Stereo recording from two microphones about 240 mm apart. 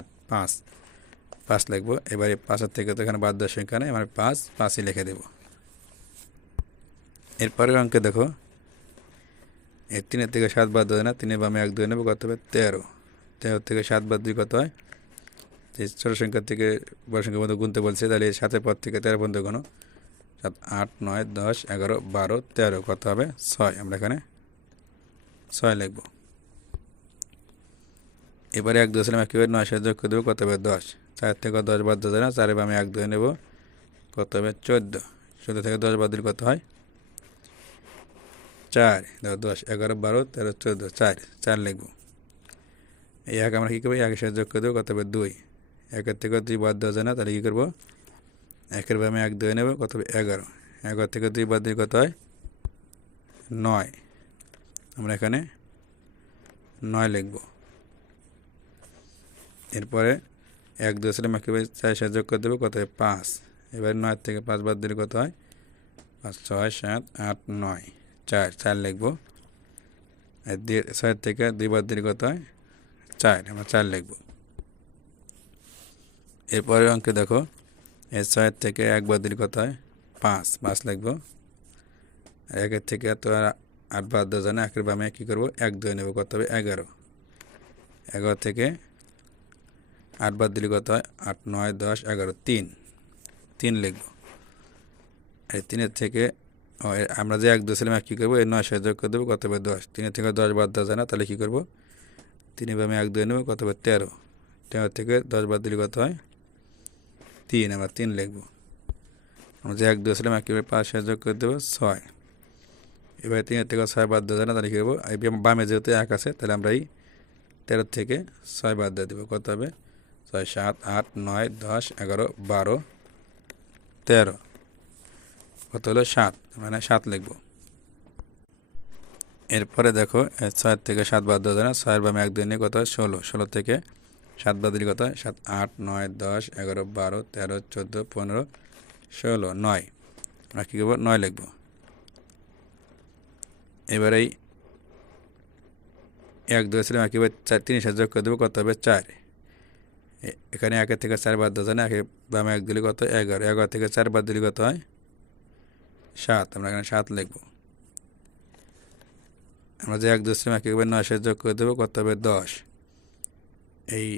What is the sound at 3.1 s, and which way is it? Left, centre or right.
Speech, left.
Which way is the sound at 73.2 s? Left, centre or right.
Left.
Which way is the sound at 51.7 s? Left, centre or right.
Left.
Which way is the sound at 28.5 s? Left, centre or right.
Left.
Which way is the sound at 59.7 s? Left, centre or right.
Left.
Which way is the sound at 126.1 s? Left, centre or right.
Left.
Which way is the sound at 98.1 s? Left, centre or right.
Left.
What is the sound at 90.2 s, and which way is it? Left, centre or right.
A man's voice, left.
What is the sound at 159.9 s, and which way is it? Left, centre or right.
Speech, left.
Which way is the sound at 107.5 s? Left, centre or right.
Left.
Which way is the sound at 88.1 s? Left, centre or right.
Left.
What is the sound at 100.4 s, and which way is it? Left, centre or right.
Speech, left.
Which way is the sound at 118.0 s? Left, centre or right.
Left.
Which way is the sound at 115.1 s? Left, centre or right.
Left.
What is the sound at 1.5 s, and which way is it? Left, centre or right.
Speech, left.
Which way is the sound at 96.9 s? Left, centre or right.
Left.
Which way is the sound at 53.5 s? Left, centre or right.
Left.